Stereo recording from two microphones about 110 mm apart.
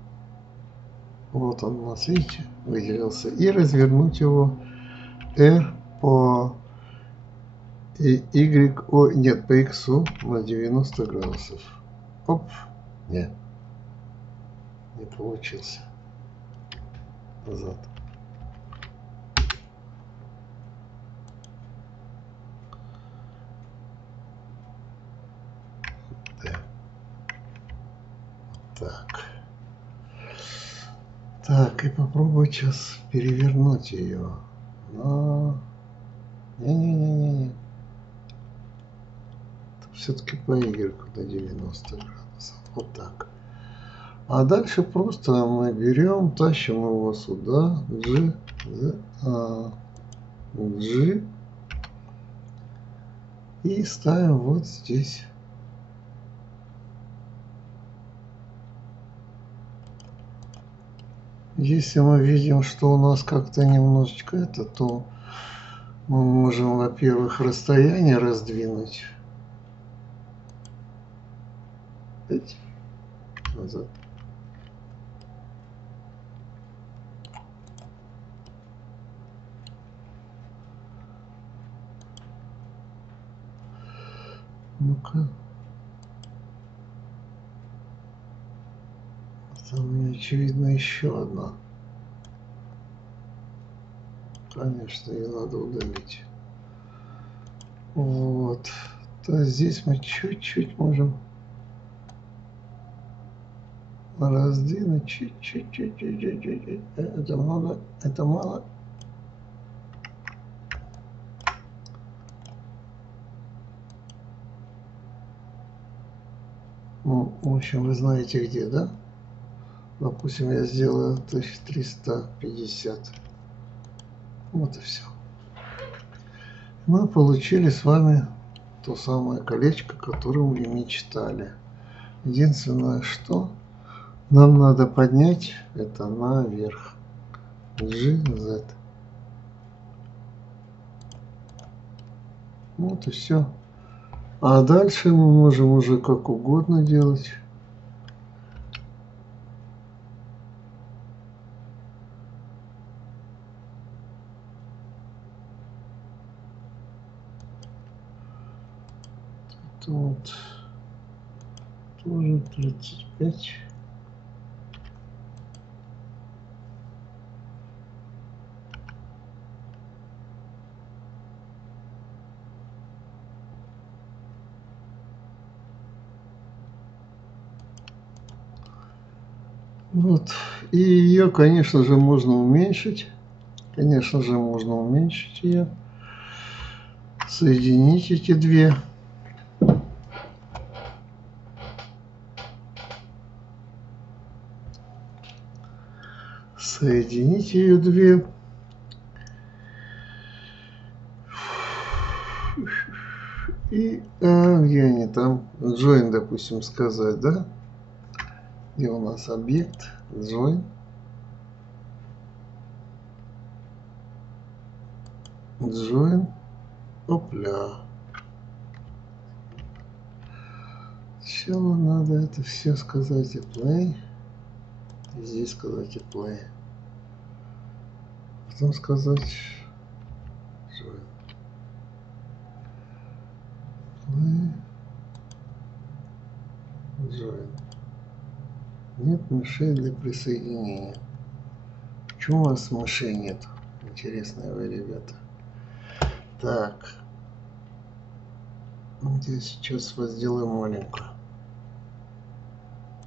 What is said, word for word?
Вот он на свече выделился. И развернуть его R по Y, о, нет, по X на девяносто градусов. Оп, нет, не получился. Назад. Так. Так. Так, и попробую сейчас перевернуть ее. Но... Не-не-не-не. Все-таки по Y на девяносто градусов. Вот так. А дальше просто мы берем, тащим его сюда. G, G, а, G. И ставим вот здесь. Если мы видим, что у нас как-то немножечко это, то мы можем, во-первых, расстояние раздвинуть. Назад. Ну-ка. Там у меня, очевидно, еще одна. Конечно, ее надо удалить. Вот. То здесь мы чуть-чуть можем раздвинуть. Чуть-чуть, чуть-чуть, чуть-чуть. Это много, это мало. Ну, в общем, вы знаете где, да? Допустим, я сделаю тысяча триста пятьдесят. Вот и все. Мы получили с вами то самое колечко, которое мы мечтали. Единственное, что нам надо поднять это наверх. G, Z. Вот и все. А дальше мы можем уже как угодно делать. Вот тоже тридцать пять. Вот. И ее, конечно же, можно уменьшить. Конечно же, можно уменьшить ее. Соединить эти две. Соединить ее две. И а, где они там? Join, допустим, сказать, да? Где у нас объект? Join. Join. Опля. Сначала надо это все сказать apply. И здесь сказать apply. Потом сказать join. Apply. Join. Нет мышей для присоединения. Почему у вас мышей нет? Интересные вы, ребята. Так. Я сейчас вас сделаю маленькую.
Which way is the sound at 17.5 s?
Centre (ahead or behind).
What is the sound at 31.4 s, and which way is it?
Speech, centre (ahead or behind).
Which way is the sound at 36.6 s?
Centre (ahead or behind).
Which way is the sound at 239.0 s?
5° right (ahead or behind).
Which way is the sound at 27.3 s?
10° right (ahead or behind).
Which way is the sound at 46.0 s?
Centre (ahead or behind).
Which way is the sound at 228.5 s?
Centre (ahead or behind).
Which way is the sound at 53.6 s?
Centre (ahead or behind).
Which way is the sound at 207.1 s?
Centre (ahead or behind).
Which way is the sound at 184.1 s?
Centre (ahead or behind).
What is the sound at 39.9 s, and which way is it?
Speech, centre (ahead or behind).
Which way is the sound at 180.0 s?
Centre (ahead or behind).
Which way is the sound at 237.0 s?
Centre (ahead or behind).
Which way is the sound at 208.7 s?
5° right (ahead or behind).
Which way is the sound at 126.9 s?
Centre (ahead or behind).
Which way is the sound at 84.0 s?
Centre (ahead or behind).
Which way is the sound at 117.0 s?
Centre (ahead or behind).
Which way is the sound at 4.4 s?
Centre (ahead or behind).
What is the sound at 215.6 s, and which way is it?
Speech, centre (ahead or behind).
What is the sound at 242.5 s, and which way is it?
Speech, centre (ahead or behind).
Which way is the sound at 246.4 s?
Centre (ahead or behind).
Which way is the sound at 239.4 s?
Centre (ahead or behind).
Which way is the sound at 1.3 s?
Centre (ahead or behind).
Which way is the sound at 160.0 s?
5° left (ahead or behind).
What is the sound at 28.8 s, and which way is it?
Speech, centre (ahead or behind).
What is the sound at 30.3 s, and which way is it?
Snort, centre (ahead or behind).